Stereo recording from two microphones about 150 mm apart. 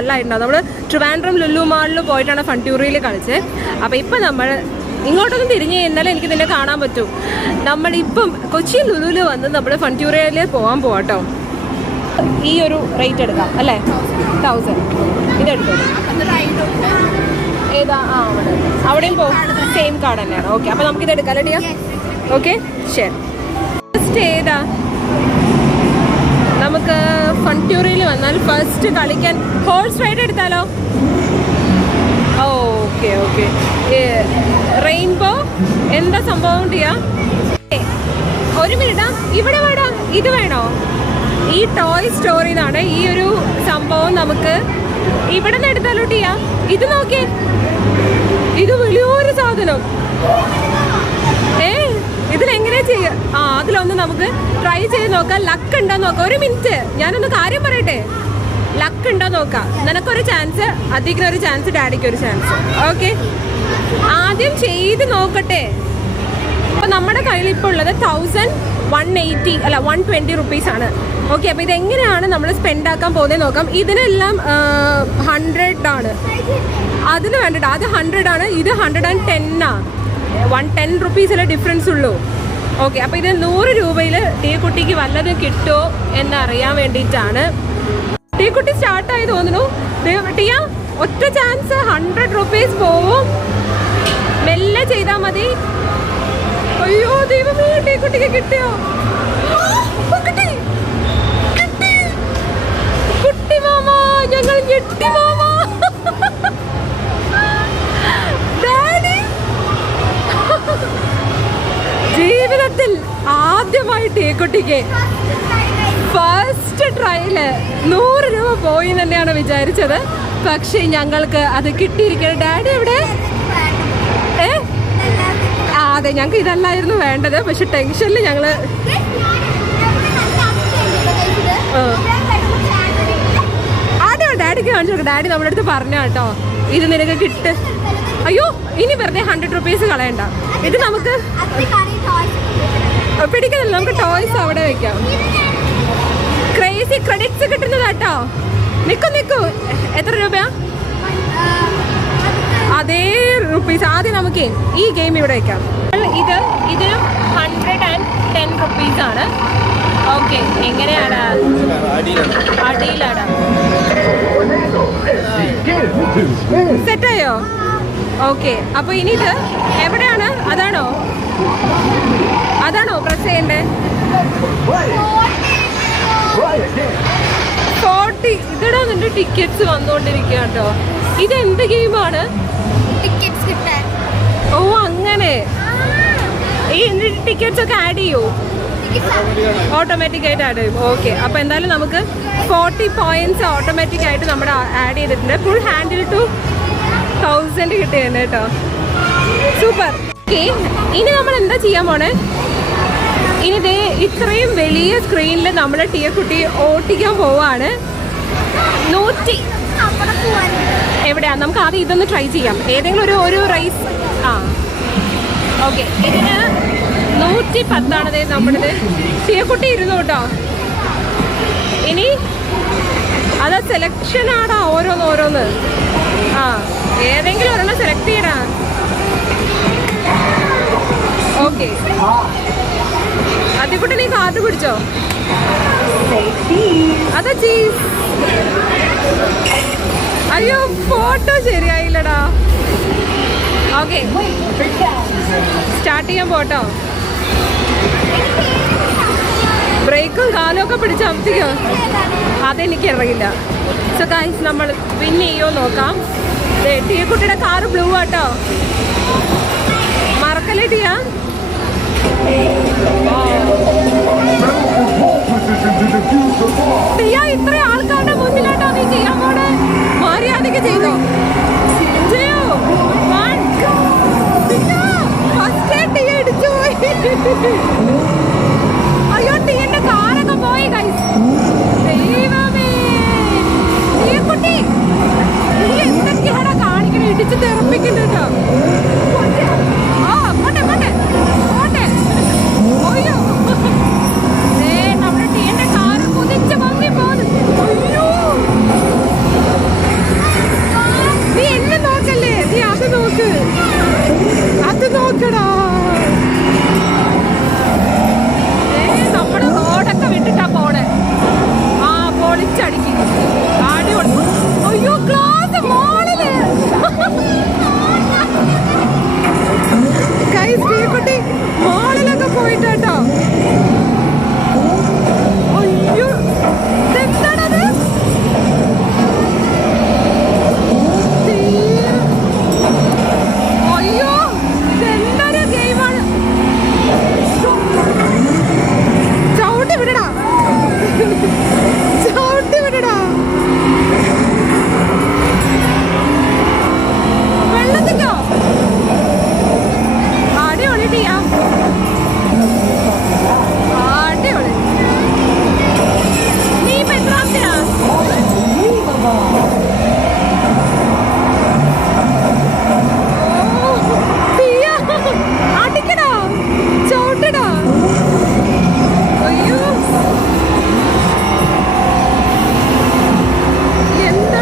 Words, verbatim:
അല്ലായിട്ടുണ്ടാവും. നമ്മൾ ട്രിവാൻഡ്രം ലുലു മാളിൽ പോയിട്ടാണ് ഫൺട്യൂറിയിൽ കളിച്ചത്. അപ്പോൾ ഇപ്പം നമ്മൾ ഇങ്ങോട്ടൊന്നും തിരിഞ്ഞ് കഴിഞ്ഞാൽ എനിക്ക് നിന്നെ കാണാൻ പറ്റും. നമ്മളിപ്പം കൊച്ചി ലുലുവിൽ വന്ന് നമ്മൾ ഫൺട്യൂറിയയിൽ പോകാൻ പോവാട്ടോ. ഈ ഒരു റേറ്റ് എടുക്കാം അല്ലേ, തൗസൻഡ് ഇതെടുത്തോ. ഏതാ? ആ അവിടെ അവിടെയും പോകും, സെയിം കാർഡ് തന്നെയാണ്. ഓക്കെ, അപ്പോൾ നമുക്കിത് എടുക്കാം അല്ലേ ഡിയാ? ഓക്കെ ശരി. ഫസ്റ്റ് ഏതാ? നമുക്ക് ഫൺട്യൂറിയിൽ വന്നാൽ ഫസ്റ്റ് കളിക്കാൻ ഹോഴ്സ് റൈഡ് എടുത്താലോ? Okay okay. റെയിൻബോ എന്താ സംഭവം ഡിയാ? ഒരു മിനിറ്റാ, ഇവിടെ വേടാ, ഇത് വേണോ? ഈ ടോയ് സ്റ്റോറിന്നാണ് ഈ ഒരു സംഭവം. നമുക്ക് ഇവിടെ നിന്ന് എടുത്താലോ ടിയാ? ഇത് നോക്കിയേ, ഇത് വലിയൊരു സാധനം. ഏ ഇതിലെങ്ങനെയാ ചെയ്യാ? ആ അതിലൊന്ന് നമുക്ക് ട്രൈ ചെയ്ത് നോക്കാം. ലക്ക് ഉണ്ടോ നോക്കാം. ഒരു മിനിറ്റ്, ഞാനൊന്ന് കാര്യം പറയട്ടെ. ലക്ക് ഉണ്ടോ നോക്കാം. നിനക്കൊരു ചാൻസ്, അധികം ഒരു ചാൻസ്, ഡാഡിക്ക് ഒരു ചാൻസ്. ഓക്കെ, ആദ്യം ചെയ്ത് നോക്കട്ടെ. അപ്പൊ നമ്മുടെ കയ്യിൽ ഇപ്പോൾ ഉള്ളത് തൗസൻഡ് വൺ എയ്റ്റി അല്ല വൺ ട്വന്റി റുപ്പീസ് ആണ്. ഓക്കെ, അപ്പോൾ ഇതെങ്ങനെയാണ് നമ്മൾ സ്പെൻഡ് ആക്കാൻ പോകുന്നത് നോക്കാം. ഇതിനെല്ലാം ഹൺഡ്രഡ് ആണ്, അതിന് വേണ്ടിട്ട് അത് ഹൺഡ്രഡ് ആണ്, ഇത് hundred and ടെന്നാ. One ten റുപ്പീസിലെ difference ഉള്ളൂ. ഓക്കെ, അപ്പോൾ ഇത് നൂറ് രൂപയിൽ ടീക്കുട്ടിക്ക് വല്ലതും കിട്ടുമോ എന്നറിയാൻ വേണ്ടിയിട്ടാണ്. ടീക്കുട്ടി സ്റ്റാർട്ടായി തോന്നുന്നു. ടിയ ഒറ്റ ചാൻസ്, ഹൺഡ്രഡ് റുപ്പീസ് പോവും. മെല്ലെ ചെയ്താൽ മതി. അയ്യോ ദൈവമേ, ടീക്കുട്ടിക്ക് കിട്ടിയോ? കിട്ടി കിട്ടി കുട്ടി മാമ, ഞങ്ങൾ ഞെട്ടി മാമ. ഡാഡി ജീവിതത്തിൽ ആദ്യമായി ടീക്കുട്ടിക്ക് ഫസ്റ്റ് ട്രയല് നൂറ് രൂപ പോയി തന്നെയാണ് വിചാരിച്ചത്. പക്ഷെ ഞങ്ങൾക്ക് അത് കിട്ടിയിരിക്കണം. ഡാഡി എവിടെ? ഏ അതെ, ഞങ്ങൾക്ക് ഇതല്ലായിരുന്നു വേണ്ടത്. പക്ഷെ ടെൻഷനിൽ ഞങ്ങള് ആദ്യം ഡാഡിക്ക് കാണിച്ചു കൊടുക്കാം. ഡാഡി നമ്മുടെ അടുത്ത് പറഞ്ഞ കേട്ടോ, ഇത് നിനക്ക് കിട്ട്. അയ്യോ, ഇനി വെറുതെ ഹൺഡ്രഡ് റുപ്പീസ് കളയണ്ട. ഇത് നമുക്ക് പിടിക്കുന്നില്ല, നമുക്ക് ടോയ്സ് അവിടെ വെക്കാം. ക്രേസി ക്രെഡിറ്റ്സ് കിട്ടുന്നത് കേട്ടോ. നിക്കു നിക്കു, എത്ര രൂപയാ? അതേ റുപ്പീസ്. ആദ്യം നമുക്ക് ഈ ഗെയിം ഇവിടെ വെക്കാം. ഇത് ഇതിനും ഹൺഡ്രഡ് ആൻഡ് ടെൻ റുപ്പീസ് ആണ്. ഓക്കെ, എങ്ങനെയാണ്? അടിയിലാണ്. സെറ്റായോ? ഓക്കെ, അപ്പൊ ഇനി ഇത് എവിടെയാണ്? അതാണോ അതാണോ പ്രസ് ചെയ്യണ്ടേ? ഫോർട്ടി. ഇതടാ നിന്റെ ടിക്കറ്റ്സ് വന്നുകൊണ്ടിരിക്കുക കേട്ടോ. ഇതെന്ത് ഗെയിമാണ്? ടിക്കറ്റ്സ് കിട്ടാൻ. ഓ അങ്ങനെ. ഈ ടിക്കറ്റ്സ് ഒക്കെ ആഡ് ചെയ്യൂ? ഓട്ടോമാറ്റിക് ആയിട്ട് ആഡ് ചെയ്യും. ഓക്കെ, അപ്പൊ എന്തായാലും നമുക്ക് ഫോർട്ടി പോയിന്റ്സ് ഓട്ടോമാറ്റിക് ആയിട്ട് നമ്മുടെ ആഡ് ചെയ്തിട്ടുണ്ട്. ഫുൾ ഹാൻഡിൽ ടു തൗസൻഡ് കിട്ടിയുണ്ട് കേട്ടോ. സൂപ്പർ. ഓക്കെ, ഇനി നമ്മൾ എന്താ ചെയ്യാൻ പോണേ? ഇനി ദേ ഇത്രയും വലിയ സ്ക്രീനിൽ നമ്മുടെ ടിയക്കുട്ടി ഓട്ടിക്കാൻ പോവാണ്. നൂറ്റി എവിടെയാ? നമുക്ക് ആദ്യം ഇതൊന്ന് ട്രൈ ചെയ്യാം. ഏതെങ്കിലും ഒരു ഒരു റൈസ്. ആ ഓക്കെ, ഇതിന് നൂറ്റി പത്താണത് നമ്മുടേത്. ടിയക്കുട്ടി ഇരുന്നു കേട്ടോ. ഇനി അത് സെലക്ഷൻ ആടാ, ഓരോന്ന് ഓരോന്ന്. ആ ഏതെങ്കിലും ഒരെണ്ണം സെലക്ട് ചെയ്യടാ. ഓക്കെ, അതിക്കുട്ടി നീ കാർഡ് പിടിച്ചോ. അതാ ചീസ്. അയ്യോ ഫോട്ടോ ശരിയായില്ലടാ. ഓക്കെ, സ്റ്റാർട്ട് ചെയ്യാൻ പോട്ടോ. ബ്രേക്കും കാലും ഒക്കെ പിടിച്ച് അമർത്തിക്കോ. അതെനിക്ക് അറിയില്ല. സോ ഗൈസ്, നമ്മൾ വിൻ ചെയ്യോ നോക്കാം. ടിയക്കുട്ടിയുടെ കാറ് ബ്ലൂ ആട്ടോ, മറക്കല്ലേ ടിയ. ടിയ ഇത്ര ആൾക്കാരുടെ മുന്നിലാട്ടോ നീ ചെയ്യാൻ പോണേ. മര്യാദക്ക് ചെയ്തോ. അയ്യോ ടിയന്റെ കാറൊക്കെ പോയി ഗൈസ്. ദൈവമേ, ടിയക്കുട്ടി നീ എന്തൊക്കെയാടാ കാണിക്കണേ? ഇടിച്ച് തെറപ്പിക്കുന്നുണ്ടോ? ആ പോട്ടെ പോട്ടെ പോട്ടെ. അയ്യോ നമ്മുടെ ടിയന്റെ കാറ് കുതിച്ച് പൊങ്ങി പോകുന്നു. അയ്യോ നീ എന്നെ നോക്കല്ലേ, നീ അത് നോക്ക്, അത് നോക്കടാ. നമ്മുടെ റോഡൊക്കെ വിട്ടിട്ടാ പോണേ. ആ പൊളിച്ചടിക്കും. ആടി കൊടുത്തു. അയ്യോ ക്ലാസ് മോളില് ടിയക്കുട്ടി മോളിലൊക്കെ പോയിട്ടോ. അയ്യോ എന്താണത്? അയ്യോ എന്തൊരു ഗെയിമാണ്. ചവിട്ടി വിടടാ, ചവിട്ടി വിടടാ. വെള്ളത്തിക്കോ? അടിപൊളി ടിയ, അടിപൊളി. നീ ഇപ്പൊ എത്രാമത്തെയാ? അടിക്കടാ, ചവിട്ടടാ. അയ്യോ എന്താ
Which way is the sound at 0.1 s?
15° left (ahead or behind).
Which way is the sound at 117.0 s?
Centre (ahead or behind).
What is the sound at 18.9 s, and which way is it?
Speech, centre (ahead or behind).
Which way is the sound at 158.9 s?
Centre (ahead or behind).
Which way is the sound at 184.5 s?
15° left (ahead or behind).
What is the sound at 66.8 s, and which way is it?
Speech, 5° left (ahead or behind).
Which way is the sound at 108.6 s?
10° left (ahead or behind).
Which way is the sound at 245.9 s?
5° left (ahead or behind).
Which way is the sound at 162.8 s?
Centre (ahead or behind).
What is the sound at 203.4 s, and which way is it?
Speech, 5° left (ahead or behind).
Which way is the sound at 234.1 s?
10° left (ahead or behind).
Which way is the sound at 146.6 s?
10° left (ahead or behind).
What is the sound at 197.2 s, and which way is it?
Speech, 5° left (ahead or behind).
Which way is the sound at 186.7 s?
10° left (ahead or behind).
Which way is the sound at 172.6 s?
10° left (ahead or behind).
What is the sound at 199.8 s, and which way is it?
Speech, 5° left (ahead or behind).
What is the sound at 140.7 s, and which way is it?
A woman's voice, 10° left (ahead or behind).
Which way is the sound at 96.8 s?
Centre (ahead or behind).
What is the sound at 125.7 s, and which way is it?
Speech, centre (ahead or behind).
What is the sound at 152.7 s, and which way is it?
A woman's voice, 10° left (ahead or behind).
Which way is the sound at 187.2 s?
5° left (ahead or behind).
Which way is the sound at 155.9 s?
5° left (ahead or behind).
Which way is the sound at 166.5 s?
15° left (ahead or behind).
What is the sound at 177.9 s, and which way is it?
Speech, 5° left (ahead or behind).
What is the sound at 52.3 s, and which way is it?
Speech, 10° left (ahead or behind).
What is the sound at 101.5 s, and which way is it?
Vehicle, 5° left (ahead or behind).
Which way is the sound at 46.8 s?
5° left (ahead or behind).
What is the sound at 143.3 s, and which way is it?
Speech, 5° left (ahead or behind).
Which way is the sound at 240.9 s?
Centre (ahead or behind).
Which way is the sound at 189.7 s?
15° left (ahead or behind).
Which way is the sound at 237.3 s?
20° left (ahead or behind).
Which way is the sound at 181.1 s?
Centre (ahead or behind).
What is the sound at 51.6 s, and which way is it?
Vehicle, 10° left (ahead or behind).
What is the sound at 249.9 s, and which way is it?
Speech, 10° left (ahead or behind).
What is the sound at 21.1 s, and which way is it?
Speech, 20° left (ahead or behind).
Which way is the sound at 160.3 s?
Centre (ahead or behind).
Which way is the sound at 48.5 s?
Centre (ahead or behind).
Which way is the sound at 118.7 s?
5° left (ahead or behind).